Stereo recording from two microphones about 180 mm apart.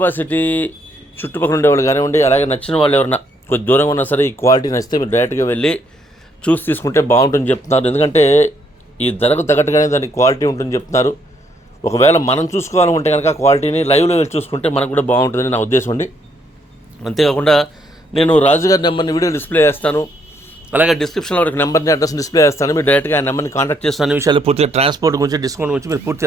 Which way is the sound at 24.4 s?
35° right (ahead or behind).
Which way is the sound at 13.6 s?
35° left (ahead or behind).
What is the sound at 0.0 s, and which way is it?
Speech, 10° left (ahead or behind).